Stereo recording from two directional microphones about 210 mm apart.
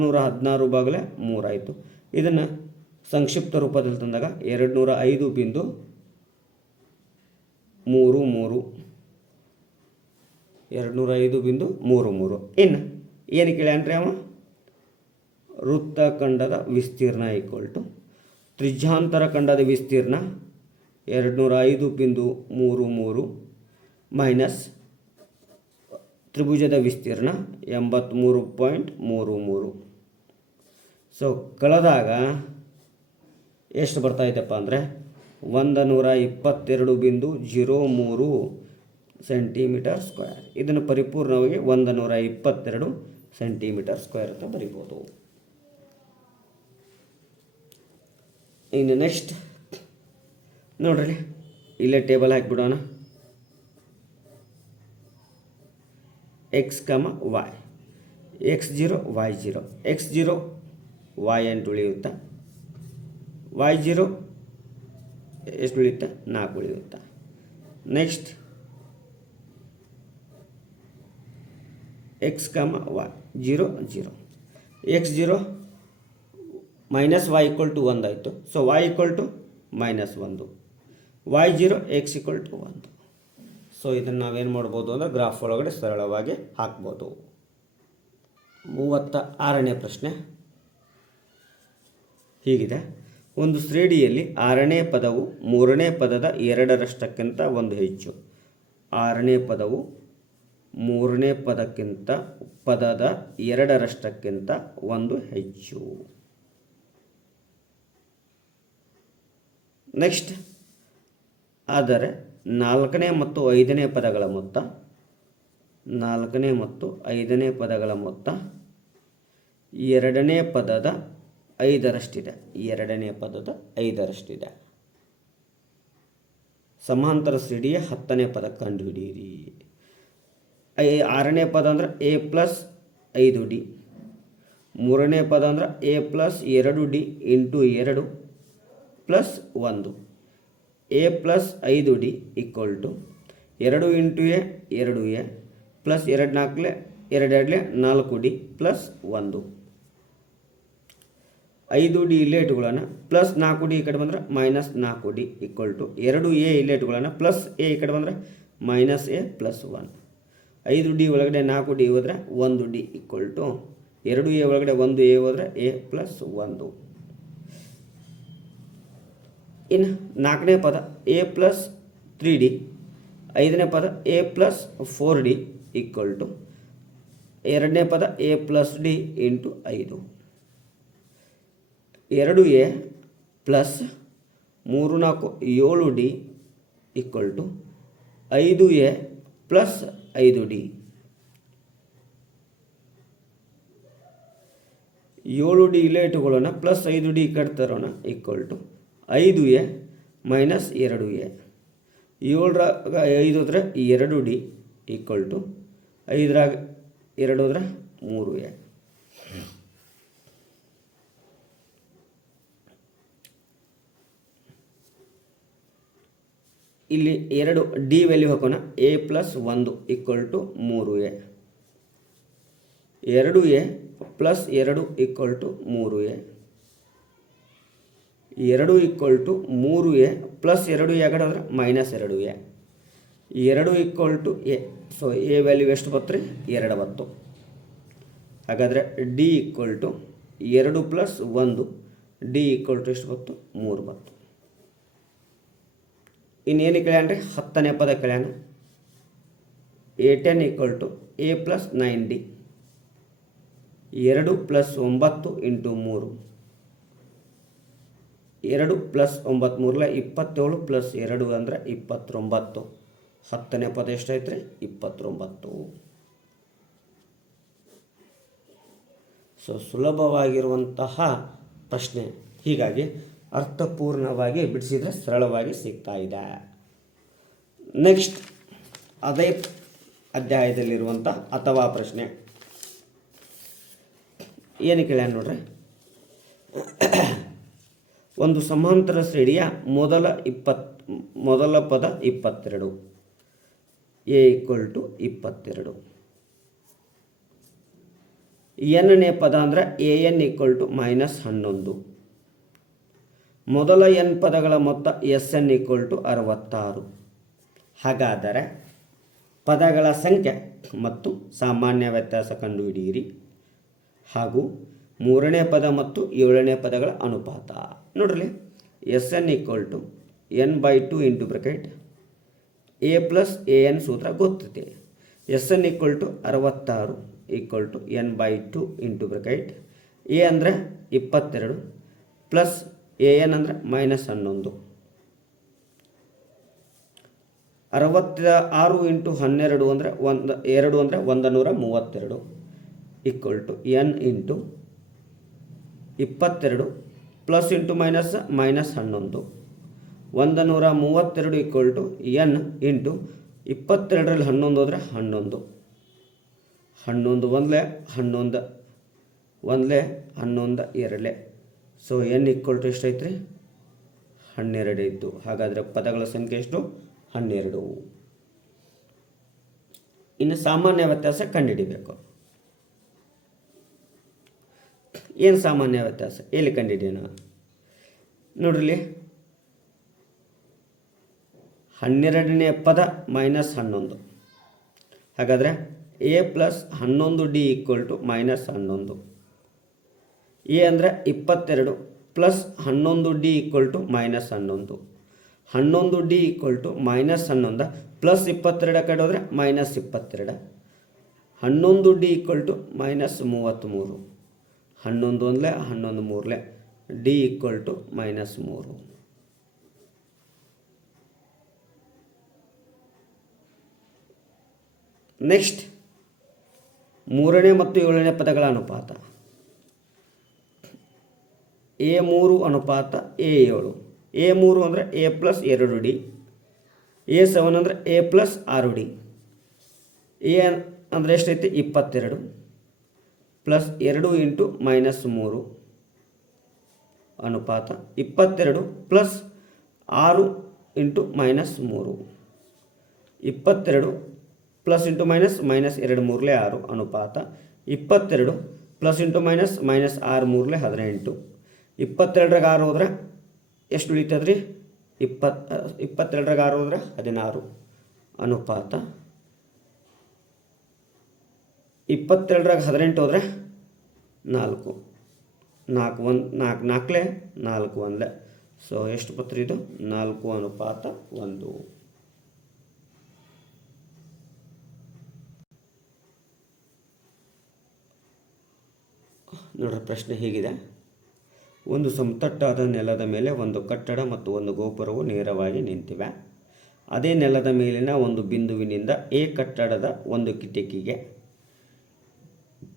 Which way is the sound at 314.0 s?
35° right (ahead or behind).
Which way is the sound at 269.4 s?
35° right (ahead or behind).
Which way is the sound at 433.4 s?
40° right (ahead or behind).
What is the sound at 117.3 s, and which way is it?
Speech, 40° right (ahead or behind).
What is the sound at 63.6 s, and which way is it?
Speech, 40° right (ahead or behind).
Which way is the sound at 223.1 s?
40° right (ahead or behind).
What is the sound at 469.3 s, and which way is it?
A man's voice, 40° right (ahead or behind).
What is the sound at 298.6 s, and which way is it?
A man's voice, 40° right (ahead or behind).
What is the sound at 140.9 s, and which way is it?
A man's voice, 40° right (ahead or behind).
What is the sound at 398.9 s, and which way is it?
A man's voice, 40° right (ahead or behind).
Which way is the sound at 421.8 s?
40° right (ahead or behind).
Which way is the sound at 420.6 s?
40° right (ahead or behind).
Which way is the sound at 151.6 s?
40° right (ahead or behind).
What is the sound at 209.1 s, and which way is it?
Filing, 35° right (ahead or behind).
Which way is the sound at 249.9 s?
40° right (ahead or behind).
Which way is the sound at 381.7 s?
40° right (ahead or behind).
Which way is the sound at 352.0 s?
40° right (ahead or behind).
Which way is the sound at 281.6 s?
30° right (ahead or behind).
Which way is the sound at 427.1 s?
40° right (ahead or behind).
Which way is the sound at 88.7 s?
20° right (ahead or behind).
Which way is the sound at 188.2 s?
40° right (ahead or behind).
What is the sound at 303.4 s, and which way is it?
A man's voice, 40° right (ahead or behind).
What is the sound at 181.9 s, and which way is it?
Speech, 40° right (ahead or behind).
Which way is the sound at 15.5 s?
35° right (ahead or behind).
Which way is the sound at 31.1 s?
40° right (ahead or behind).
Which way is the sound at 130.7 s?
40° right (ahead or behind).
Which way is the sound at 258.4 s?
40° right (ahead or behind).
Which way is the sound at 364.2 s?
40° right (ahead or behind).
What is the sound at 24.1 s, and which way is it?
Speech, 40° right (ahead or behind).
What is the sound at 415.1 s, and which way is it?
A man's voice, 35° right (ahead or behind).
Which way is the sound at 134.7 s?
40° right (ahead or behind).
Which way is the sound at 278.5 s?
30° right (ahead or behind).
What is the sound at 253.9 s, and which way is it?
A man's voice, 40° right (ahead or behind).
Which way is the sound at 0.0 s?
35° right (ahead or behind).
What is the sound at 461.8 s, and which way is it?
Speech, 35° right (ahead or behind).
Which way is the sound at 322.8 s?
40° right (ahead or behind).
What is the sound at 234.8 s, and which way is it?
A man's voice, 40° right (ahead or behind).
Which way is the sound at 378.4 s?
40° right (ahead or behind).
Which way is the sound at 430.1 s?
40° right (ahead or behind).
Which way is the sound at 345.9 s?
40° right (ahead or behind).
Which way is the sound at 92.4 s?
35° right (ahead or behind).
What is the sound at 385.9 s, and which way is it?
A man's voice, 40° right (ahead or behind).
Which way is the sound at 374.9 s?
40° right (ahead or behind).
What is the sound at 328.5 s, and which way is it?
A man's voice, 40° right (ahead or behind).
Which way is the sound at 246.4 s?
35° right (ahead or behind).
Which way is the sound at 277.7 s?
30° right (ahead or behind).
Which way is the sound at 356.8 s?
40° right (ahead or behind).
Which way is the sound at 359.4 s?
40° right (ahead or behind).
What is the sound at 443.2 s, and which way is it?
Speech, 40° right (ahead or behind).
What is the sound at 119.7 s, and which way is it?
Speech, 40° right (ahead or behind).